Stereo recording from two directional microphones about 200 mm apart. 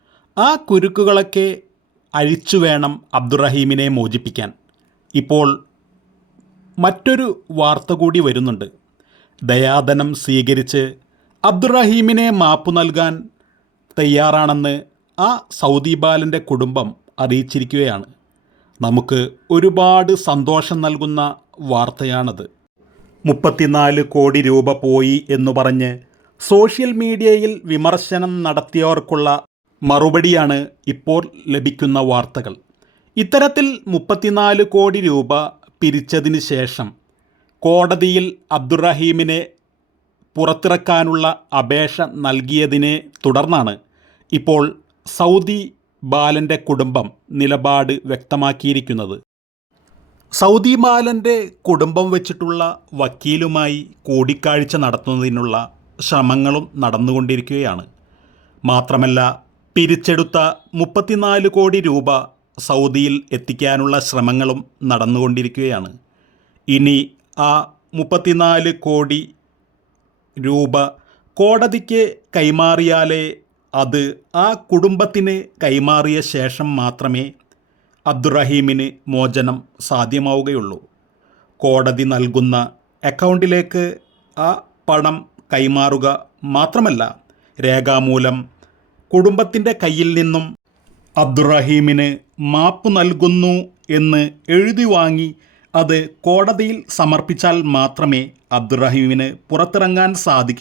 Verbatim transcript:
ആ കുരുക്കുകളൊക്കെ അഴിച്ചു വേണം അബ്ദുറഹീമിനെ മോചിപ്പിക്കാൻ. ഇപ്പോൾ മറ്റൊരു വാർത്ത കൂടി വരുന്നുണ്ട്. ദയാധനം സ്വീകരിച്ച് അബ്ദുറഹീമിനെ മാപ്പു നൽകാൻ തയ്യാറാണെന്ന് ആ സൗദി ബാലൻ്റെ കുടുംബം അറിയിച്ചിരിക്കുകയാണ്. നമുക്ക് ഒരുപാട് സന്തോഷം നൽകുന്ന വാർത്തയാണത്. മുപ്പത്തിനാല് കോടി രൂപ പോയി എന്നു പറഞ്ഞ് സോഷ്യൽ മീഡിയയിൽ വിമർശനം നടത്തിയവർക്കുള്ള മറുപടിയാണ് ഇപ്പോൾ ലഭിക്കുന്ന വാർത്തകൾ. ഇത്തരത്തിൽ മുപ്പത്തിനാല് കോടി രൂപ പിരിച്ചതിന് ശേഷം കോടതിയിൽ അബ്ദുറഹീമിനെ പുറത്തിറക്കാനുള്ള അപേക്ഷ നൽകിയതിനെ തുടർന്നാണ് ഇപ്പോൾ സൗദി ബാലൻ്റെ കുടുംബം നിലപാട് വ്യക്തമാക്കിയിരിക്കുന്നത്. സൗദി ബാലൻ്റെ കുടുംബം വെച്ചിട്ടുള്ള വക്കീലുമായി കൂടിക്കാഴ്ച നടത്തുന്നതിനുള്ള ശ്രമങ്ങളും നടന്നുകൊണ്ടിരിക്കുകയാണ്. മാത്രമല്ല, പിരിച്ചെടുത്ത മുപ്പത്തിനാല് കോടി രൂപ സൗദിയിൽ എത്തിക്കാനുള്ള ശ്രമങ്ങളും നടന്നുകൊണ്ടിരിക്കുകയാണ്. ഇനി ആ മുപ്പത്തിനാല് കോടി രൂപ കോടതിക്ക് കൈമാറിയാലേ അത് ആ കുടുംബത്തിന് കൈമാറിയ ശേഷം മാത്രമേ അബ്ദുറഹീമിന് മോചനം സാധ്യമാവുകയുള്ളൂ. കോടതി നൽകുന്ന അക്കൗണ്ടിലേക്ക് ആ പണം കൈമാറുക മാത്രമല്ല, രേഖാമൂലം കുടുംബത്തിൻ്റെ കയ്യിൽ നിന്നും അബ്ദുറഹീമിന് മാപ്പ് നൽകുന്നു എന്ന് എഴുതി വാങ്ങി അത് കോടതിയിൽ സമർപ്പിച്ചാൽ മാത്രമേ അബ്ദുറഹീമിന് പുറത്തിറങ്ങാൻ സാധിക്കൂ.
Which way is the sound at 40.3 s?
20° right (ahead or behind).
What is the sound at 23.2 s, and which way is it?
Speech, 10° right (ahead or behind).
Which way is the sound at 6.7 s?
20° right (ahead or behind).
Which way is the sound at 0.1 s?
25° right (ahead or behind).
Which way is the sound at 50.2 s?
15° right (ahead or behind).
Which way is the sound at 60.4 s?
35° right (ahead or behind).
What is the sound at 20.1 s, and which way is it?
Speech, 20° right (ahead or behind).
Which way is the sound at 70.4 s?
40° right (ahead or behind).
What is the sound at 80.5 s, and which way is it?
Speech, 40° right (ahead or behind).